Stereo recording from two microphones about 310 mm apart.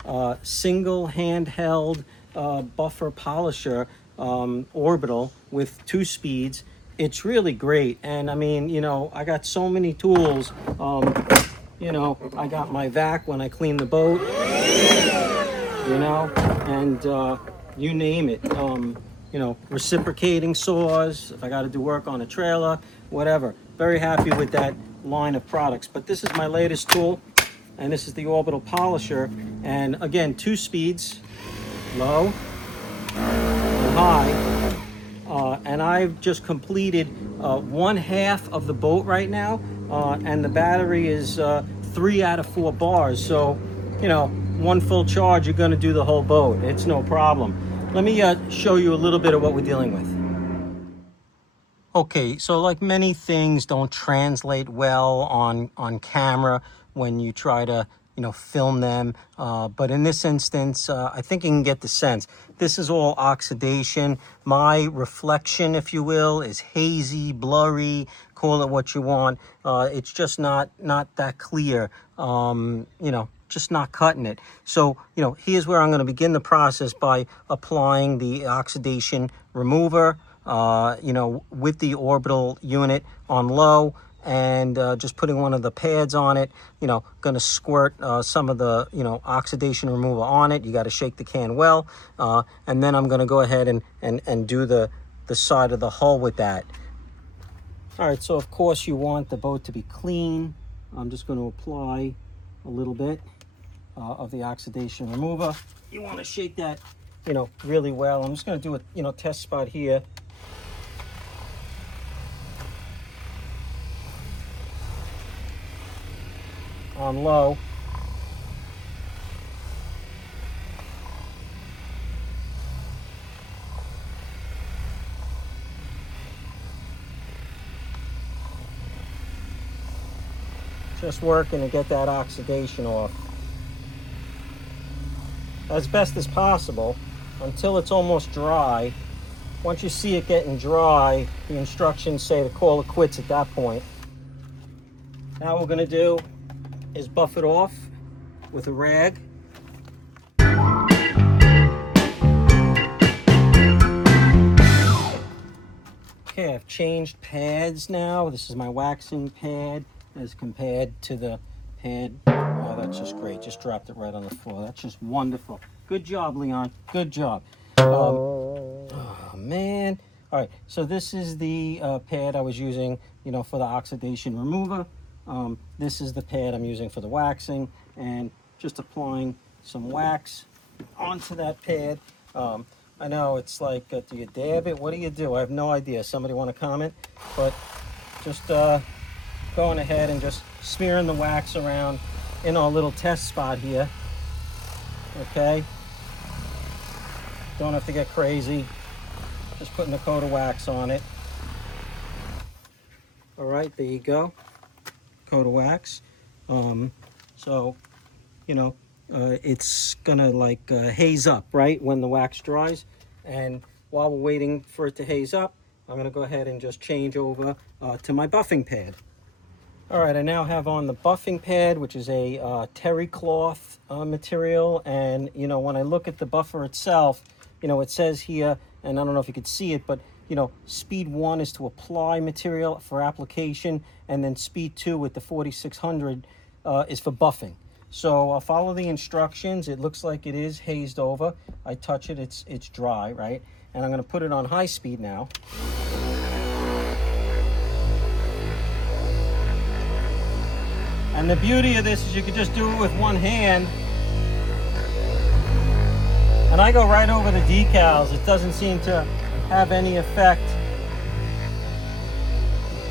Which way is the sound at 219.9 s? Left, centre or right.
Left.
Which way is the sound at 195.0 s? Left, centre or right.
Centre.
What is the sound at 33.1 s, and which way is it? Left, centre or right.
Vehicle, centre.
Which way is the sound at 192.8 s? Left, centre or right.
Centre.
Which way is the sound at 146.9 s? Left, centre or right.
Left.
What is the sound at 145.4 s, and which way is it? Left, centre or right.
Speech, left.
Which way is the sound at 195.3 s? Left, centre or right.
Centre.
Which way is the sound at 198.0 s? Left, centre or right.
Left.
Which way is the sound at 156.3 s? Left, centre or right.
Left.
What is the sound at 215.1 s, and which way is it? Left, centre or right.
Speech, left.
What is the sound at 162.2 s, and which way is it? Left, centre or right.
Music, centre.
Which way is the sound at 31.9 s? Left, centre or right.
Centre.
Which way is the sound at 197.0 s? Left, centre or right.
Centre.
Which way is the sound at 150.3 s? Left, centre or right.
Centre.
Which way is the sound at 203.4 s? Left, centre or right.
Left.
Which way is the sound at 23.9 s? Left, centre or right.
Centre.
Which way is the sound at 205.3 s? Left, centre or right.
Left.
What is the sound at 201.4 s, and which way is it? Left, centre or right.
Vehicle, centre.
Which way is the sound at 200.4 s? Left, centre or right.
Centre.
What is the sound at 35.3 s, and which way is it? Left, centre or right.
Speech, centre.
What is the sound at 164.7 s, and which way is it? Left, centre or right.
Speech, centre.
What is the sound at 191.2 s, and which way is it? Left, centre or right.
Speech, left.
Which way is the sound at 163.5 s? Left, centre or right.
Left.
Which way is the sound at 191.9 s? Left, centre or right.
Centre.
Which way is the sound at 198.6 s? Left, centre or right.
Centre.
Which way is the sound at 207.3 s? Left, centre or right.
Left.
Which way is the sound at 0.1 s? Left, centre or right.
Centre.